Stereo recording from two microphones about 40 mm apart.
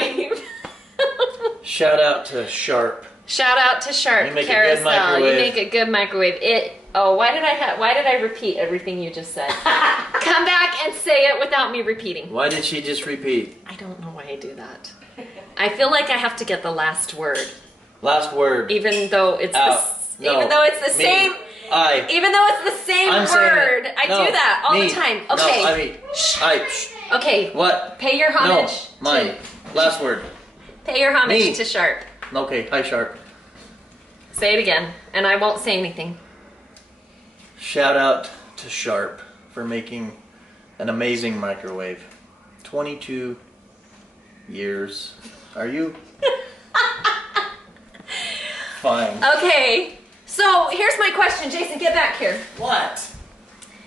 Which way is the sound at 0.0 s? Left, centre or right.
Centre.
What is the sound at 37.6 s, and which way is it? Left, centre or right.
Speech, centre.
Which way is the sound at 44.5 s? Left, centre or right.
Centre.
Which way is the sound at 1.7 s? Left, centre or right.
Centre.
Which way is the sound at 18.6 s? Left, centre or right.
Centre.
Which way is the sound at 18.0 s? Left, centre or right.
Centre.